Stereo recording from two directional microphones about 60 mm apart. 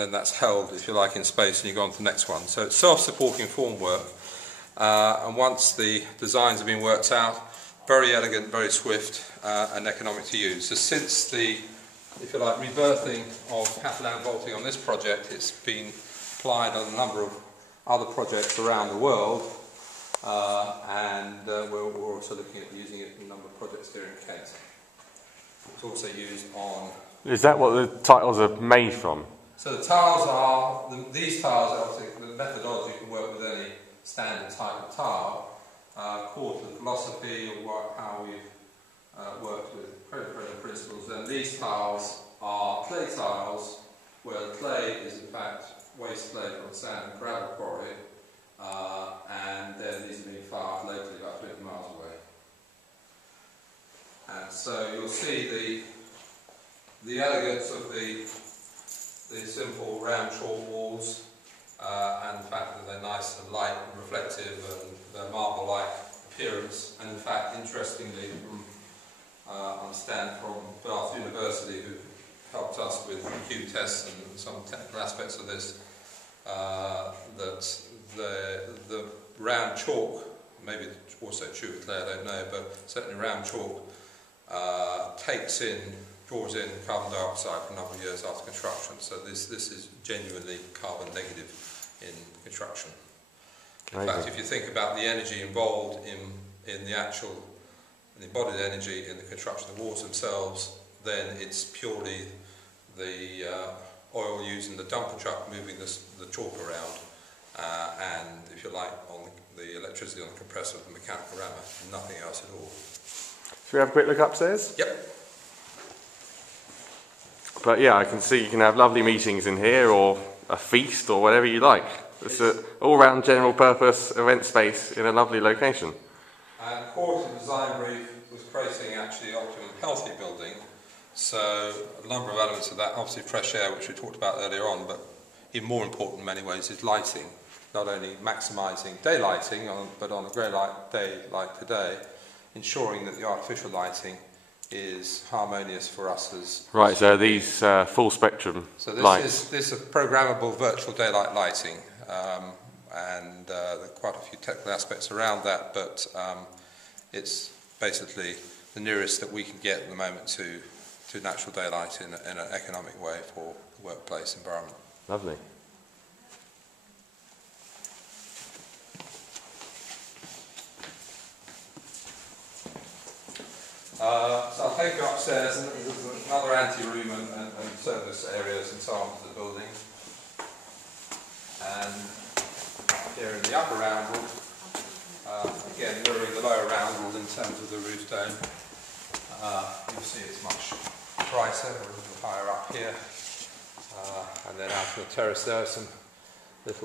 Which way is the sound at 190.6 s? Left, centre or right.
Centre.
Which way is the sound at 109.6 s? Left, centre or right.
Centre.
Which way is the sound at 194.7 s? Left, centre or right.
Right.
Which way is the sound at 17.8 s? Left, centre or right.
Left.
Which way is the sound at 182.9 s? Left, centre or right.
Right.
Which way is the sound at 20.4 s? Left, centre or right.
Left.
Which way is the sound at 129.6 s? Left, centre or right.
Centre.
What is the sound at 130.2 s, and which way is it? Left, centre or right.
Speech, centre.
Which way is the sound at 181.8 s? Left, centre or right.
Centre.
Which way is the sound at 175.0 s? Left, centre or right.
Centre.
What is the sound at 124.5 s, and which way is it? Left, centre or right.
Speech, centre.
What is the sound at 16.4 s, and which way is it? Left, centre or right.
A man's voice, left.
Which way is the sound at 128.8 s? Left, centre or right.
Left.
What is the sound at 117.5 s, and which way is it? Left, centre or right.
Speech, centre.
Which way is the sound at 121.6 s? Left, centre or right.
Centre.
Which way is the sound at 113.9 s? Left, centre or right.
Left.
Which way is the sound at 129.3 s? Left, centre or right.
Centre.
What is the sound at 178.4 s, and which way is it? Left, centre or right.
Speech, right.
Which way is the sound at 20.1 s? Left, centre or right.
Left.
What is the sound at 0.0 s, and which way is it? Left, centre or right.
Speech, right.